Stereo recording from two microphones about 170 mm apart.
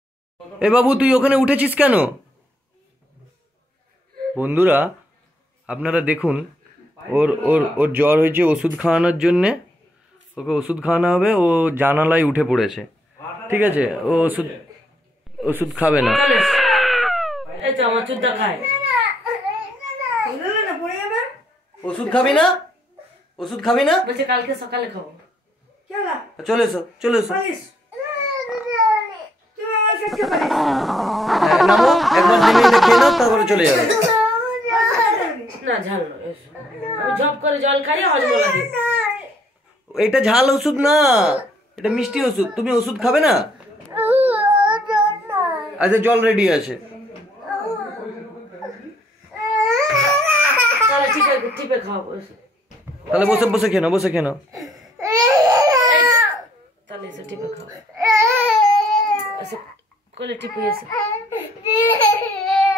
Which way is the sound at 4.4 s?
10° right (ahead or behind).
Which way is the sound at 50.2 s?
10° right (ahead or behind).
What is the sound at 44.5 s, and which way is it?
Child singing, 30° right (ahead or behind).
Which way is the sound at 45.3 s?
10° right (ahead or behind).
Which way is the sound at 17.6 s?
90° right.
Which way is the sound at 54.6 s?
20° right (ahead or behind).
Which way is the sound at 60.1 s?
90° right.